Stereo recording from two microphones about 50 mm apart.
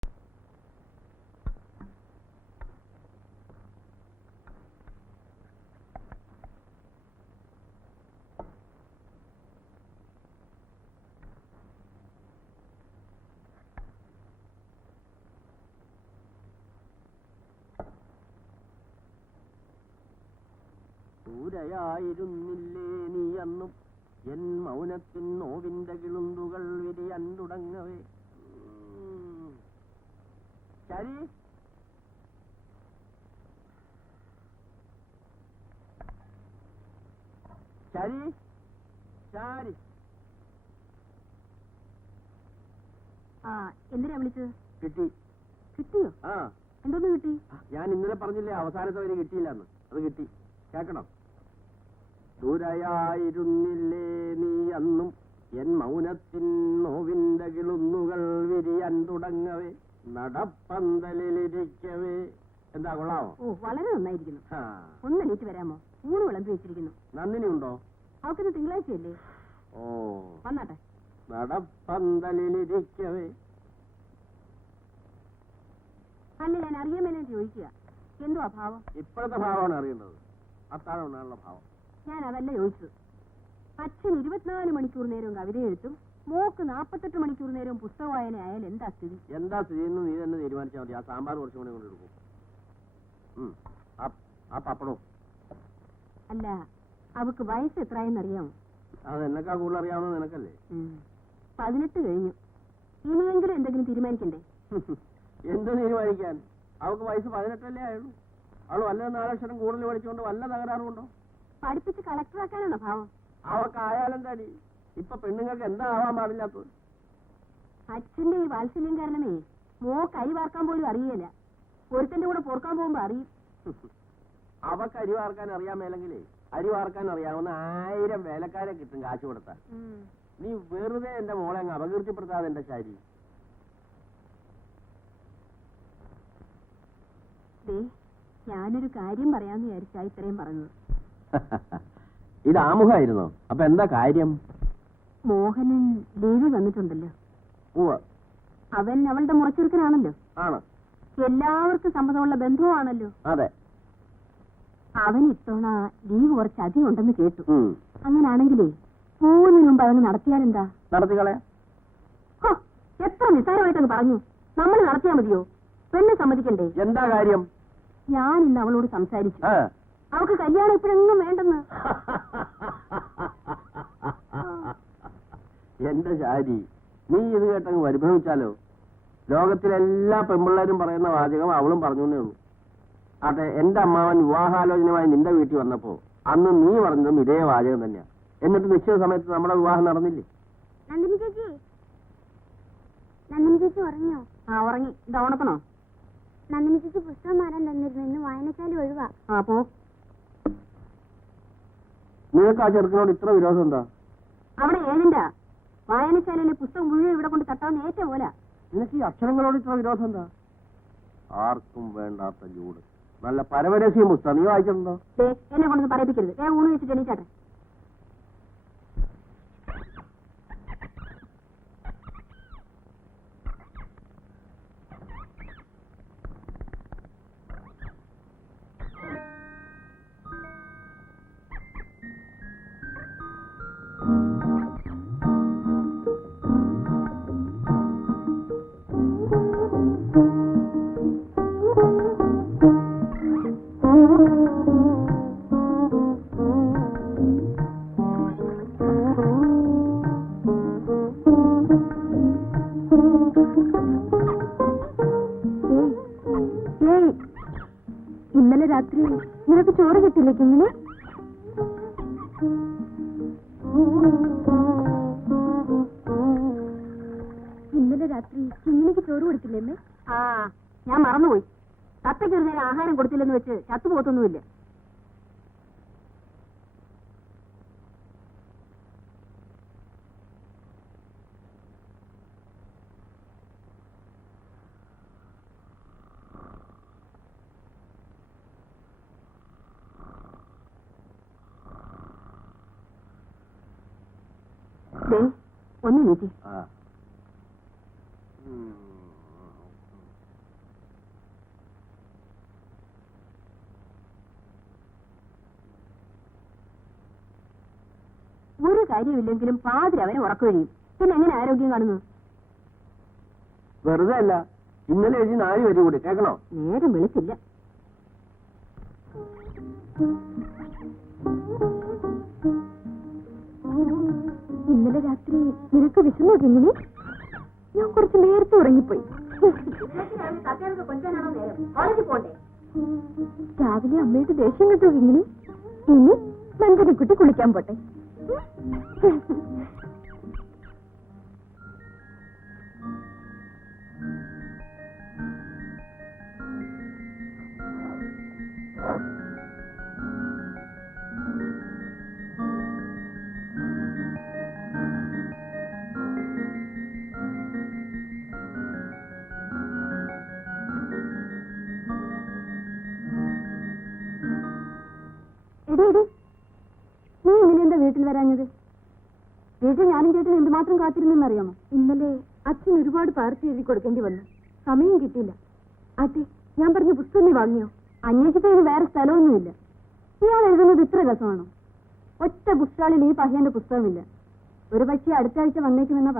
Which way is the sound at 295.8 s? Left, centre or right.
Right.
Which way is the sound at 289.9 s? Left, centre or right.
Right.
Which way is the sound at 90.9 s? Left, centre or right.
Right.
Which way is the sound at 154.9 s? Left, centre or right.
Right.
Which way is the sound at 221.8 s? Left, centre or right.
Right.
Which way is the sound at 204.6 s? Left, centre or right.
Right.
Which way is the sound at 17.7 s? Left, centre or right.
Right.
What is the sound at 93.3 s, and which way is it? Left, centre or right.
Speech, right.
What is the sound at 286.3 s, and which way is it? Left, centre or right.
Purr, right.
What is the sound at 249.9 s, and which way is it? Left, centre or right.
Music, right.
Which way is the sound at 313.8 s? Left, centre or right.
Right.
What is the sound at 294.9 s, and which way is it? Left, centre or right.
Cat, right.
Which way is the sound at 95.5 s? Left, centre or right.
Right.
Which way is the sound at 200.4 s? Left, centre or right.
Right.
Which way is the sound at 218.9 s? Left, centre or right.
Right.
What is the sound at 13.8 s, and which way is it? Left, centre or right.
Fireworks, right.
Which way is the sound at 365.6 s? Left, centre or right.
Right.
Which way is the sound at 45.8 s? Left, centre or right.
Right.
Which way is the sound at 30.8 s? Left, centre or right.
Right.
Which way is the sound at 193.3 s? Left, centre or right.
Right.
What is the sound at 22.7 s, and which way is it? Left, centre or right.
Music, right.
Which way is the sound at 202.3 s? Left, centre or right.
Right.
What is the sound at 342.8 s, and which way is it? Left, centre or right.
Music, right.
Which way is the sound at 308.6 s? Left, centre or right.
Right.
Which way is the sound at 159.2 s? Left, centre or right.
Right.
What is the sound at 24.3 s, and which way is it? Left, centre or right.
Speech, right.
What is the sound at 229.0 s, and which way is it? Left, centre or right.
Music, right.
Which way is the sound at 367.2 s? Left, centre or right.
Right.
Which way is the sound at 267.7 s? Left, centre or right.
Right.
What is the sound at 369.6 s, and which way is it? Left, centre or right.
Speech, right.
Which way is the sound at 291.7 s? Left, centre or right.
Right.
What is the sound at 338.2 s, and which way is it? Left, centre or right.
Music, right.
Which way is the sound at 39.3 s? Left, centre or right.
Right.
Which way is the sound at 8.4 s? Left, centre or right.
Right.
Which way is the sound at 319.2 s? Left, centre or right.
Right.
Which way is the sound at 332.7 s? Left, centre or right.
Right.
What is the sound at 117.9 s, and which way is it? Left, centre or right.
A man's voice, right.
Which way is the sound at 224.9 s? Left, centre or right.
Right.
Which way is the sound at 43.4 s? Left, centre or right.
Right.